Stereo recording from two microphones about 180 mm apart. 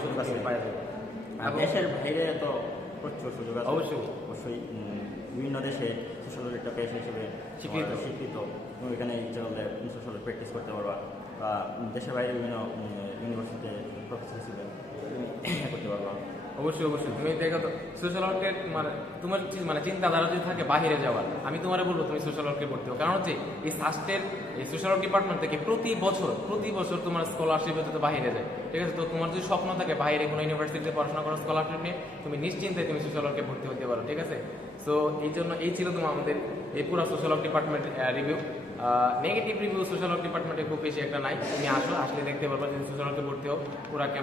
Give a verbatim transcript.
সুযোগ আছে পাওয়া যাবে। আর দেশের বাইরে তো প্রচুর সুযোগ আছে, অবশ্যই অবশ্যই বিভিন্ন দেশে সোশ্যাল ওয়ার্ক একটা পেশা হিসেবে স্বীকৃত স্বীকৃত তুমি এখানে ইচ্ছা করলে সোশ্যাল ওয়ার্ক প্র্যাকটিস করতে পারবা, বা দেশের বাইরে বিভিন্ন ইউনিভার্সিটিতে প্রফেসর হিসেবে করতে পারবা। অবশ্যই অবশ্যই তুমি দেখো তো সোশ্যাল ওয়ার্কের মানে তোমার মানে চিন্তাধারা যদি থাকে বাহিরে যাওয়ার, আমি তোমার বলবো তুমি সোশ্যাল ওয়ার্কে ভর্তি হও। কারণ হচ্ছে এই সাস্টের এই সোশ্যাল ওয়ার্ক ডিপার্টমেন্ট থেকে প্রতি বছর প্রতি বছর তোমার স্কলারশিপ হতে বাহিরে যায়, ঠিক আছে? তো তোমার যদি স্বপ্ন থাকে বাইরে কোনো ইউনিভার্সিটিতে পড়াশোনা করার স্কলারশিপ নিয়ে, তুমি নিশ্চিন্তে তুমি সোশ্যাল ওয়ার্কে ভর্তি হতে পারো, ঠিক আছে? সো এই জন্য এই ছিল তোমার আমাদের এই পুরো social work department review. Negative review social work ডিপার্টমেন্টে খুব বেশি একটা নাই, তুমি আসো, আসলে দেখতে পারবা যদি সোশ্যাল ওয়ার্কে ভর্তি হও পুরা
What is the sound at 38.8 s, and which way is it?
A man's voice, 5° right (ahead or behind).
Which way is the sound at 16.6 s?
10° right (ahead or behind).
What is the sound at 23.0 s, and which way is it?
A man's voice, 5° right (ahead or behind).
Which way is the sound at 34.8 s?
10° right (ahead or behind).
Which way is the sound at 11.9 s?
15° left (ahead or behind).